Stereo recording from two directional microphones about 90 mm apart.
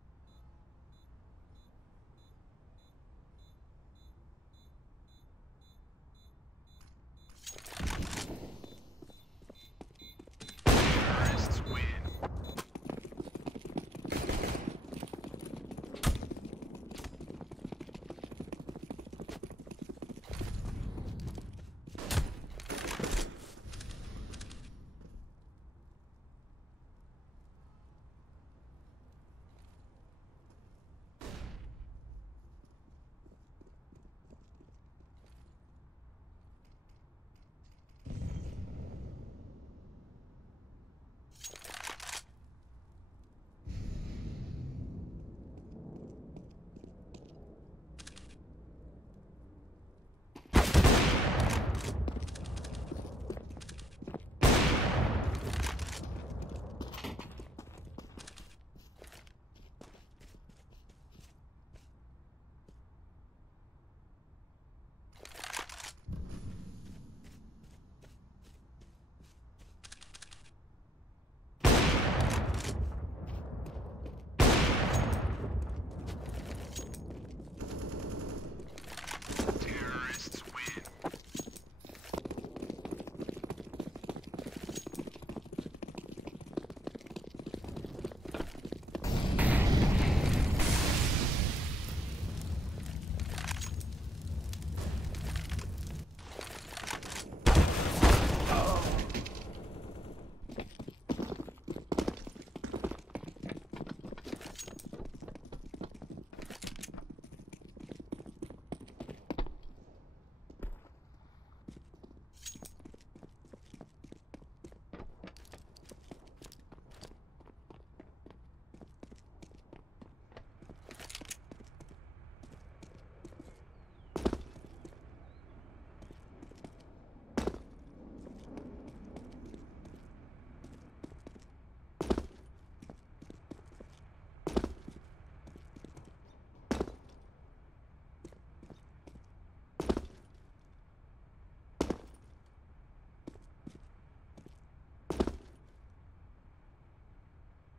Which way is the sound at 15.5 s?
Centre (ahead or behind).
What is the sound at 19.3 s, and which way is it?
Clip-clop, centre (ahead or behind).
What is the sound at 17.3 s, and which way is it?
Clip-clop, centre (ahead or behind).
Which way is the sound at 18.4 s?
55° right (ahead or behind).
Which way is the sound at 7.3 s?
Centre (ahead or behind).